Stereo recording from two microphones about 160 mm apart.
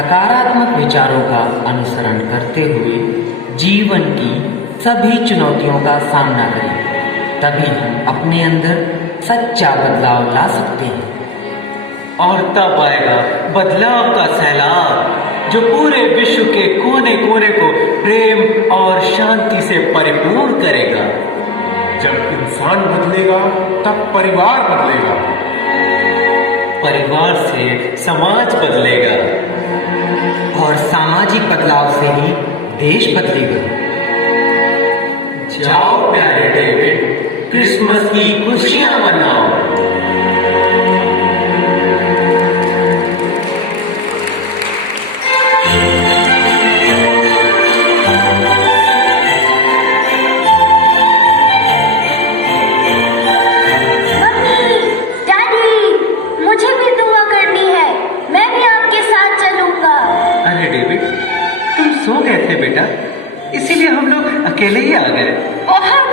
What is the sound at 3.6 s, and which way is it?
A man's voice, 40° left (ahead or behind).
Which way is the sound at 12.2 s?
35° left (ahead or behind).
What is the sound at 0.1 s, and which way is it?
A man's voice, 40° left (ahead or behind).